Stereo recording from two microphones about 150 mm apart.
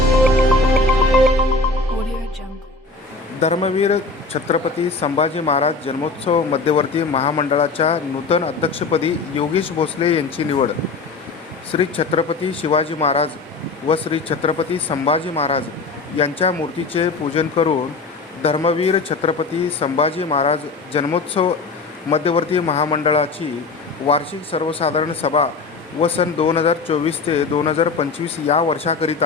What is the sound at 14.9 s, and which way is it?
Speech, 40° left (ahead or behind).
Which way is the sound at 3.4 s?
45° left (ahead or behind).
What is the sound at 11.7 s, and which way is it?
A man's voice, 40° left (ahead or behind).